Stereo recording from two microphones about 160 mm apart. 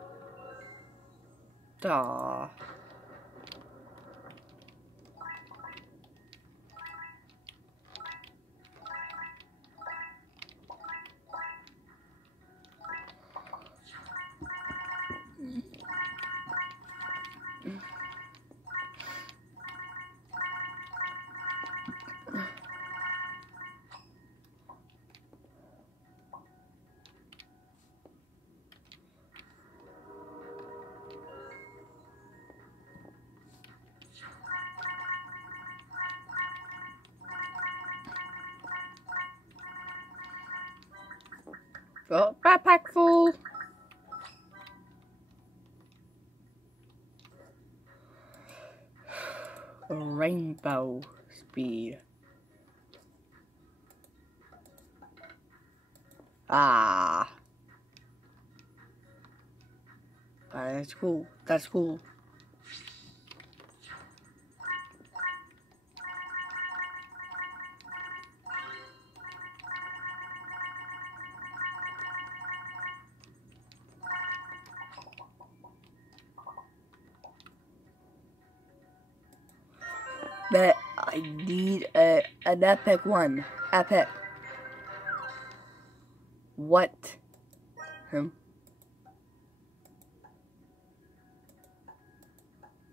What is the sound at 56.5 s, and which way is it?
Groan, 10° right (ahead or behind).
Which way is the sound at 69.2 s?
30° right (ahead or behind).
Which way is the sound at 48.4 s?
5° right (ahead or behind).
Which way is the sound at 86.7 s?
10° right (ahead or behind).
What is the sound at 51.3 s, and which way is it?
Whispering, 5° right (ahead or behind).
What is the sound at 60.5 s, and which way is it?
Speech, 5° right (ahead or behind).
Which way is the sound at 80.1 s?
15° right (ahead or behind).